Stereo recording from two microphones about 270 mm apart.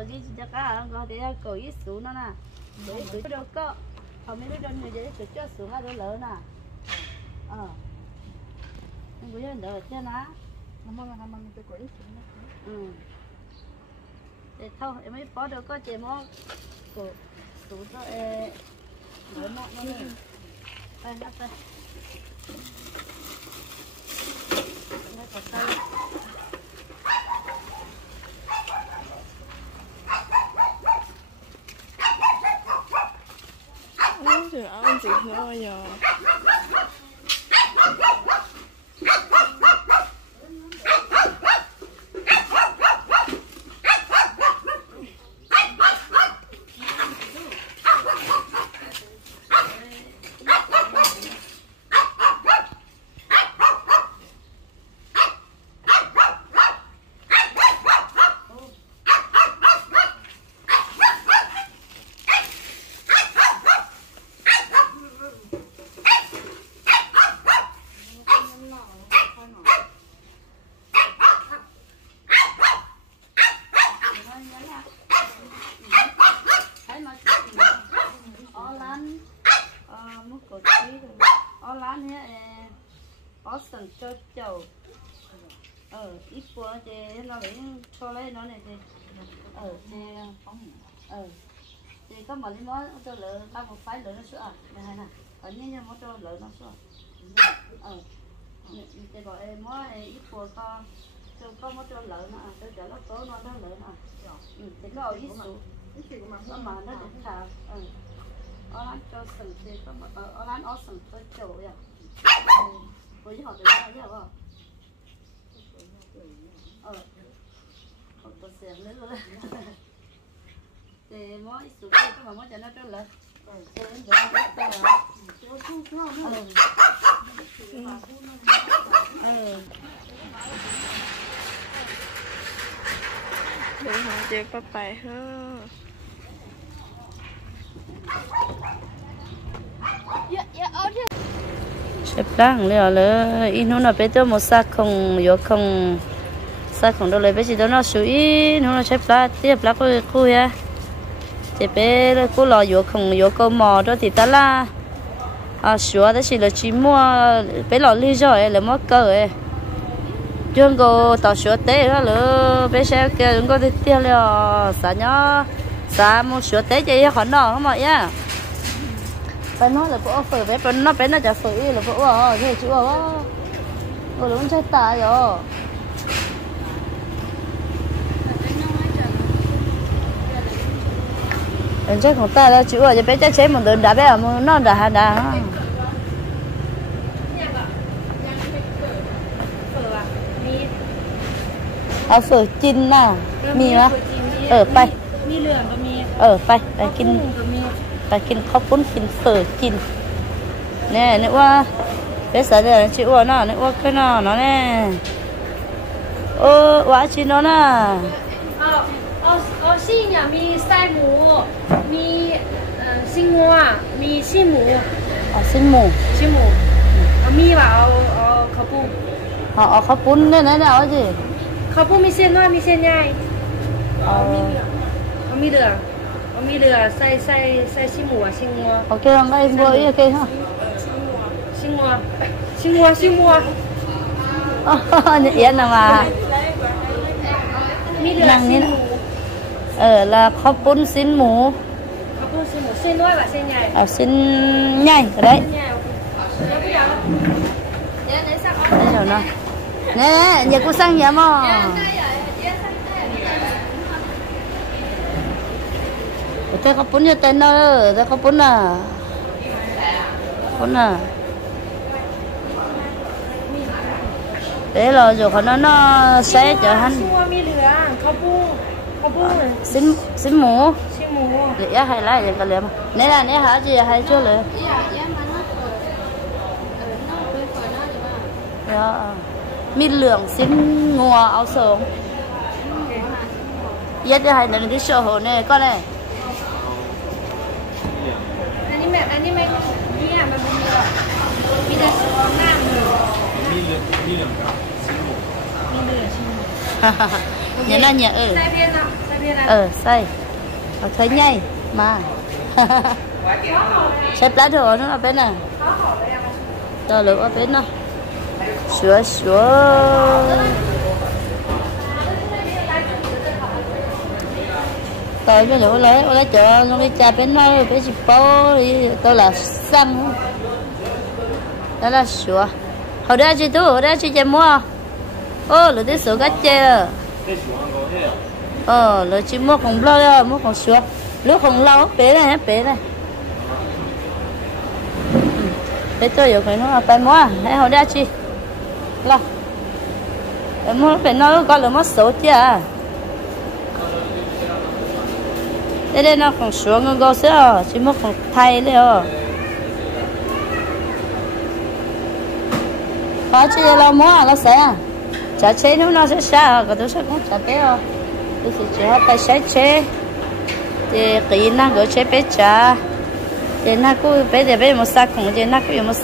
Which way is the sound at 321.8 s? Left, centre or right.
Centre.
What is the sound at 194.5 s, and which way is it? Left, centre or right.
A woman's voice, centre.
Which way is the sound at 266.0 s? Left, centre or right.
Centre.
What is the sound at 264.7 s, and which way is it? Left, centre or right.
Speech, centre.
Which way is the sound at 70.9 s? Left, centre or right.
Left.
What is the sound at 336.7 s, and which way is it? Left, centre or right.
A woman's voice, centre.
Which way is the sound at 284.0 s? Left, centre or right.
Centre.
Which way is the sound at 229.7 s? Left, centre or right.
Centre.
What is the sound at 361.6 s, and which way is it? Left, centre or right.
Speech, centre.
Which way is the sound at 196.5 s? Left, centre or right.
Centre.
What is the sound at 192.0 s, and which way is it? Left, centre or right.
A woman's voice, left.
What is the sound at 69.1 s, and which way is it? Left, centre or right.
Dog, left.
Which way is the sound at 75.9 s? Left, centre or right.
Left.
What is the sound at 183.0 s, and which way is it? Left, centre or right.
A woman's voice, centre.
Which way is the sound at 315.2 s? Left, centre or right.
Left.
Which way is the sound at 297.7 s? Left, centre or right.
Left.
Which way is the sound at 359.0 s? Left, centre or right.
Centre.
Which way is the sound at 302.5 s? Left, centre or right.
Centre.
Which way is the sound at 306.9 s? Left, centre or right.
Centre.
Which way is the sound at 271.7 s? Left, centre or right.
Centre.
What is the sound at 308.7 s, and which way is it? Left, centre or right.
Speech, centre.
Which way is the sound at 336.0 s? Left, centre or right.
Centre.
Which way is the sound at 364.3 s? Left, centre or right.
Centre.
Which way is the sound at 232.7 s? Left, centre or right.
Left.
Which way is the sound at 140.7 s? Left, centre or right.
Centre.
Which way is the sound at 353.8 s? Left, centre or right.
Centre.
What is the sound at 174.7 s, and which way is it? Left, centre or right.
Speech, centre.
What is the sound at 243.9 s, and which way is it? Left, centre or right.
Speech, centre.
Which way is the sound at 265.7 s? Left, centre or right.
Left.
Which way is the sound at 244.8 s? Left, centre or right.
Left.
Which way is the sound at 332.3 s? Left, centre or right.
Centre.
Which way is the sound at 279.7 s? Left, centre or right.
Centre.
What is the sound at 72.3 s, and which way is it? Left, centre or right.
Dog, left.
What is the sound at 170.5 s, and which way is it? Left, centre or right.
Speech, centre.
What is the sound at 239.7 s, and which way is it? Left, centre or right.
A woman's voice, centre.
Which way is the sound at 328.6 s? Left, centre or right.
Centre.